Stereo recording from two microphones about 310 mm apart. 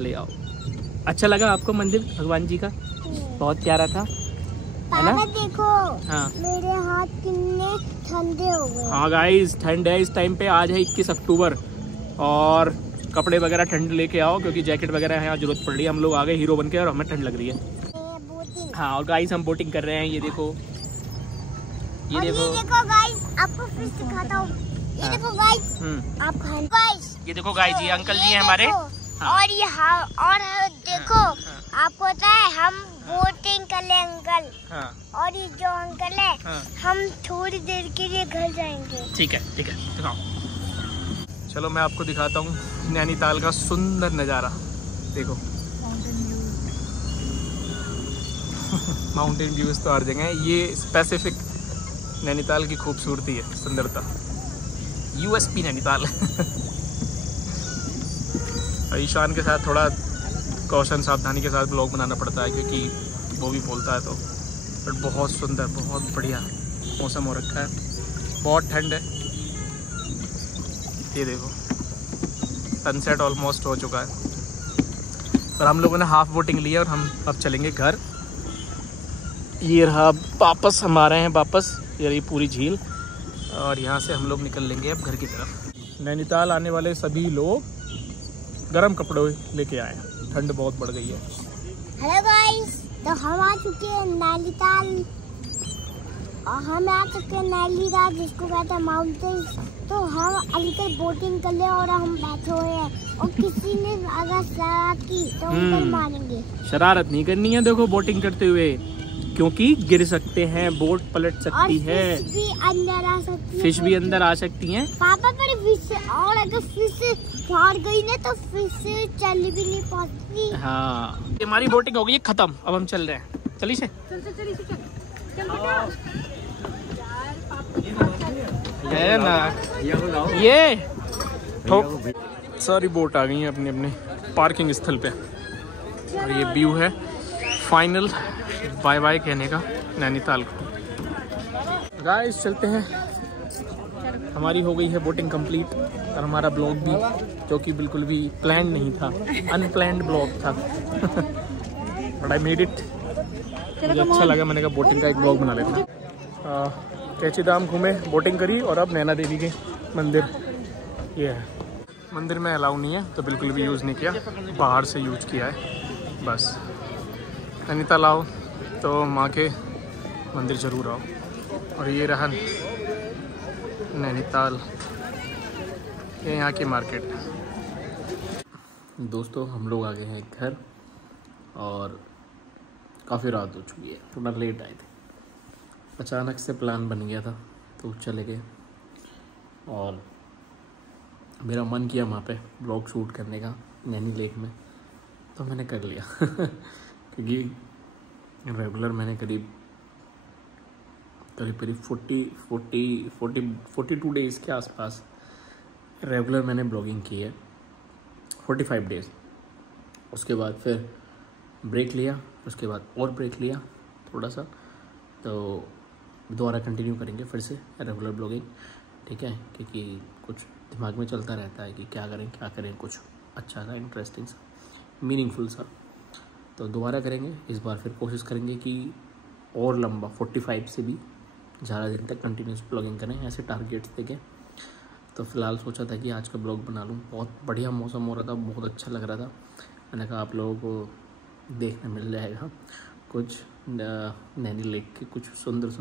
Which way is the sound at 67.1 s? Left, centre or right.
Centre.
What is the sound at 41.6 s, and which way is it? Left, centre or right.
Speech, centre.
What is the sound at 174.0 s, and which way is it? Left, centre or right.
Speech, centre.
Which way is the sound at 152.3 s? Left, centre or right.
Centre.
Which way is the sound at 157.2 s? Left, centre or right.
Centre.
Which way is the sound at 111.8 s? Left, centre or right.
Centre.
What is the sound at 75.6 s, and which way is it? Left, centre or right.
Speech, centre.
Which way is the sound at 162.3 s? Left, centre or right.
Centre.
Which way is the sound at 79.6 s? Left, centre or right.
Centre.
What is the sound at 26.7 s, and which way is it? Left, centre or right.
Speech, centre.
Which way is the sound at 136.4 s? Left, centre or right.
Centre.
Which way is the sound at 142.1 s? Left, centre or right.
Centre.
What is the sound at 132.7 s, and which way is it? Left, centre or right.
Speech, centre.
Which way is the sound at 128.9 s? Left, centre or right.
Centre.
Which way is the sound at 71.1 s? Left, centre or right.
Centre.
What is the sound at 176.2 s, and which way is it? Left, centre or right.
Speech, centre.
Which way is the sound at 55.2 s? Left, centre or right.
Centre.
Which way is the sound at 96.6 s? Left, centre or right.
Centre.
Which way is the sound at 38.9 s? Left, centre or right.
Centre.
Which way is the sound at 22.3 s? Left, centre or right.
Centre.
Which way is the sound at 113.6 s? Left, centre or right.
Centre.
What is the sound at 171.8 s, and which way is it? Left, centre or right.
Speech, centre.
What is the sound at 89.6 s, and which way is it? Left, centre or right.
Speech, centre.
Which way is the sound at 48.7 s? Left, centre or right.
Centre.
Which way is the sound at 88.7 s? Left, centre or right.
Centre.